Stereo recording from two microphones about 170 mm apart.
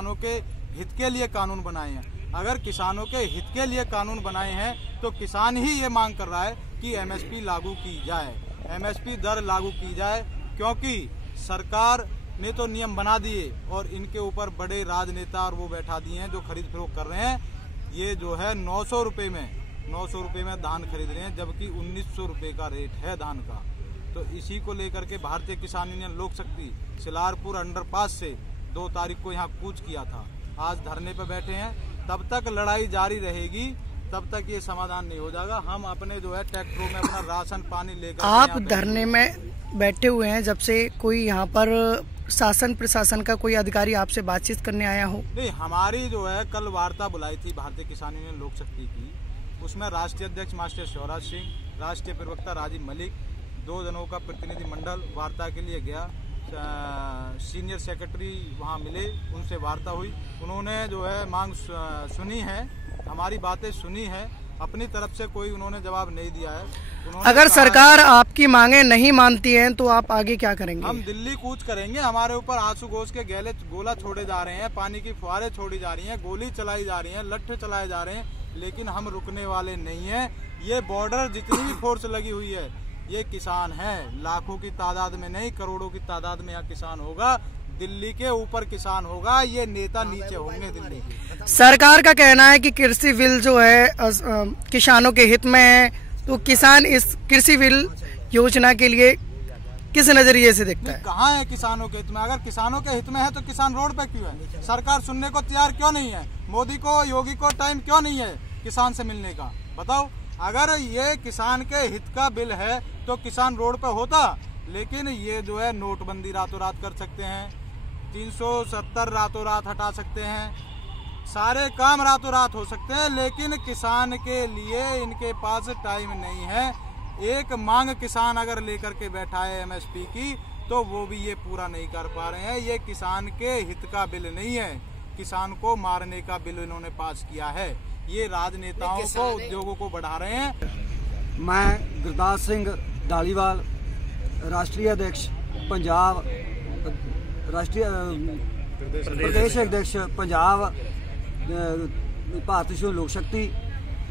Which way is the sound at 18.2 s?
30° left (ahead or behind).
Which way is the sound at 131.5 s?
15° left (ahead or behind).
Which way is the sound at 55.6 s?
30° left (ahead or behind).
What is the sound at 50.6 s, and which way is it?
Speech, 35° left (ahead or behind).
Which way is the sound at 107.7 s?
30° left (ahead or behind).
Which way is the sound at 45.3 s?
30° left (ahead or behind).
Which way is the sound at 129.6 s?
20° left (ahead or behind).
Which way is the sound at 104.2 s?
25° left (ahead or behind).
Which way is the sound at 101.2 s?
30° left (ahead or behind).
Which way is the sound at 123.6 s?
35° left (ahead or behind).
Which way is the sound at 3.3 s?
40° left (ahead or behind).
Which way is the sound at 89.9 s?
40° left (ahead or behind).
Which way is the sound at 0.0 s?
30° left (ahead or behind).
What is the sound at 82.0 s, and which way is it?
Speech, 25° left (ahead or behind).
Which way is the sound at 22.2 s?
25° left (ahead or behind).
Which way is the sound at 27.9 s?
40° left (ahead or behind).